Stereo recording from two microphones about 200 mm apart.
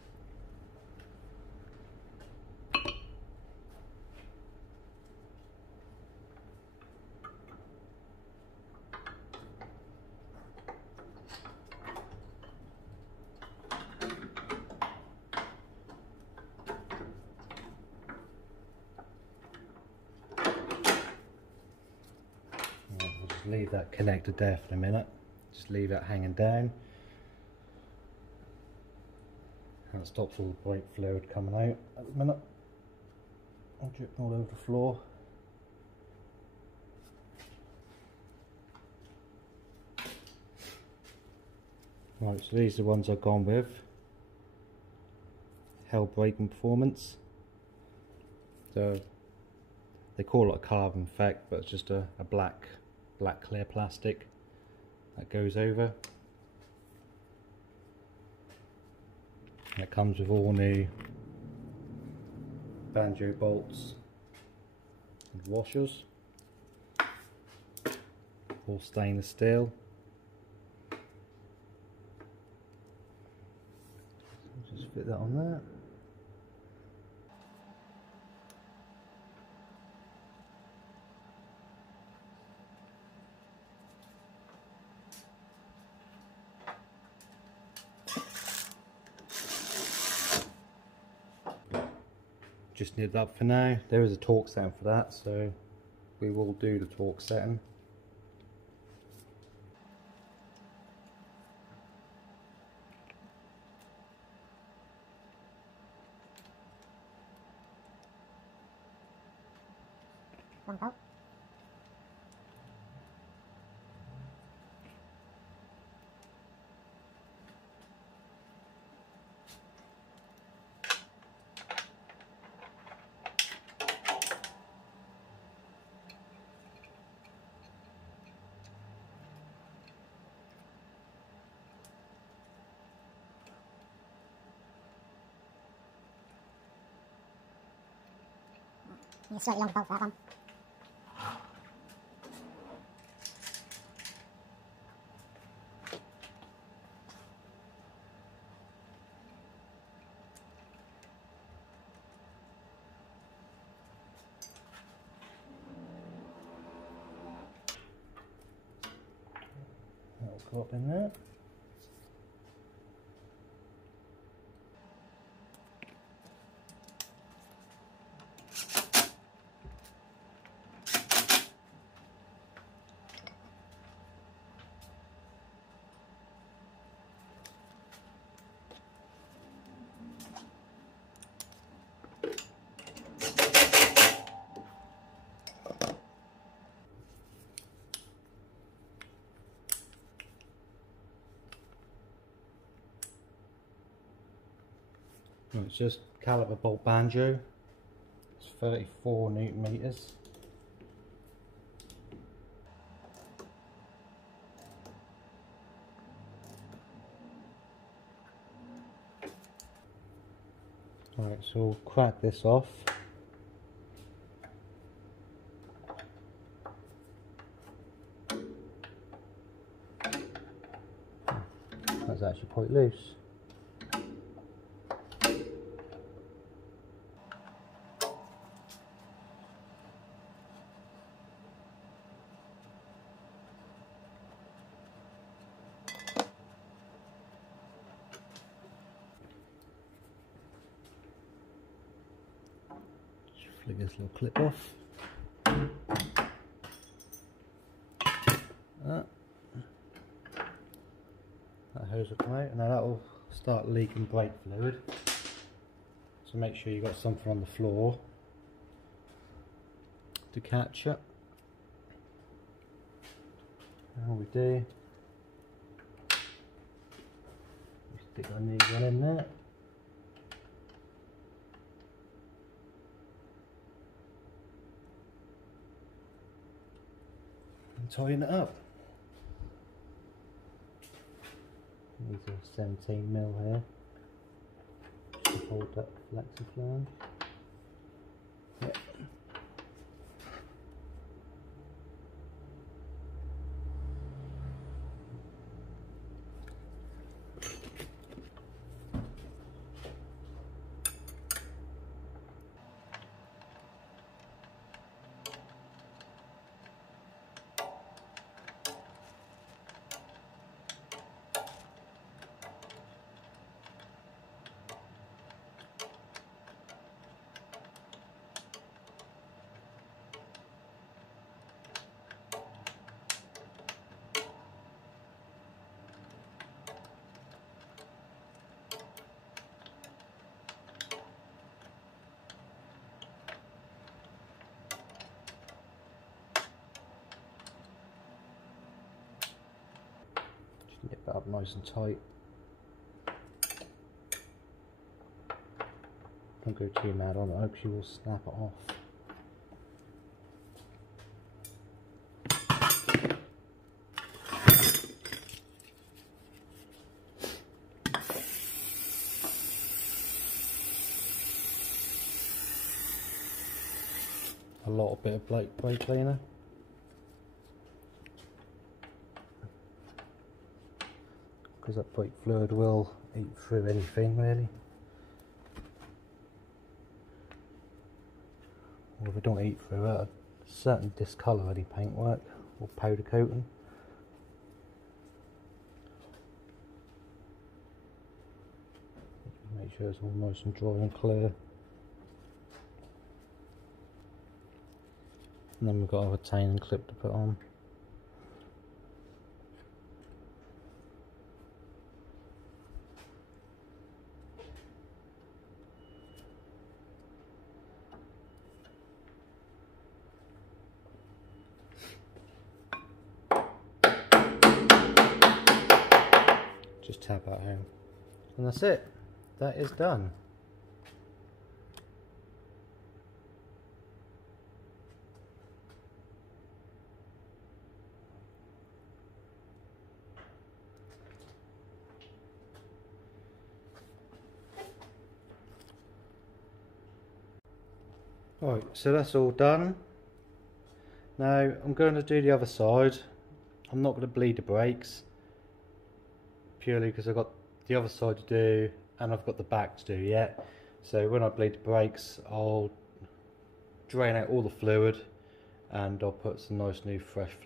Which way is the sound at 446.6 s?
5° right (ahead or behind).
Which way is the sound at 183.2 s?
5° left (ahead or behind).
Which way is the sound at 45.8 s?
40° right (ahead or behind).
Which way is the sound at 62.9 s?
55° right (ahead or behind).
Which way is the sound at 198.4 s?
30° right (ahead or behind).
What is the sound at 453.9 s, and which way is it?
Speech, centre (ahead or behind).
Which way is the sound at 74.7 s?
30° right (ahead or behind).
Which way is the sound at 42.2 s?
45° right (ahead or behind).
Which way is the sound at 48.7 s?
50° right (ahead or behind).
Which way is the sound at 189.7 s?
65° right (ahead or behind).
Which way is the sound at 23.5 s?
50° right (ahead or behind).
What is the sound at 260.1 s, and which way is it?
Speech, 35° left (ahead or behind).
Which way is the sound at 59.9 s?
45° right (ahead or behind).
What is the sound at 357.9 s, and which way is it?
Stir, centre (ahead or behind).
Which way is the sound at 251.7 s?
25° left (ahead or behind).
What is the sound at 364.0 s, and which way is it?
Spray, centre (ahead or behind).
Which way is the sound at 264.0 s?
20° left (ahead or behind).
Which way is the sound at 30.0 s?
55° right (ahead or behind).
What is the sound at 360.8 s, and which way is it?
Spray, 10° right (ahead or behind).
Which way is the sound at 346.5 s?
30° left (ahead or behind).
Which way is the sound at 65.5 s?
55° right (ahead or behind).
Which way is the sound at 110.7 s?
20° right (ahead or behind).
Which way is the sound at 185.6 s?
20° left (ahead or behind).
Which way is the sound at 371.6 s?
20° left (ahead or behind).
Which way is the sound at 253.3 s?
40° left (ahead or behind).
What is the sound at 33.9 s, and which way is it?
Speech, 30° right (ahead or behind).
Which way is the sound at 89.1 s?
5° left (ahead or behind).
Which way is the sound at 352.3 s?
10° right (ahead or behind).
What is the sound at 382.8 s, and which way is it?
Speech, 5° left (ahead or behind).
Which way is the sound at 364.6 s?
25° left (ahead or behind).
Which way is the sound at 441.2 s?
5° left (ahead or behind).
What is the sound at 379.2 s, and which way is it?
Speech, 10° left (ahead or behind).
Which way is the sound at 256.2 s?
30° left (ahead or behind).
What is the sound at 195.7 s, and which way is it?
Speech, 50° right (ahead or behind).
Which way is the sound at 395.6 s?
25° left (ahead or behind).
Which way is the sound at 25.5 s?
55° right (ahead or behind).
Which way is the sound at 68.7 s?
45° right (ahead or behind).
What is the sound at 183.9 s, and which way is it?
Cash register, centre (ahead or behind).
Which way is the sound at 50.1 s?
45° right (ahead or behind).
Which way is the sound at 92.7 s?
55° right (ahead or behind).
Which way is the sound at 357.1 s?
20° left (ahead or behind).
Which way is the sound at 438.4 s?
5° left (ahead or behind).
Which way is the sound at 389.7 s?
25° left (ahead or behind).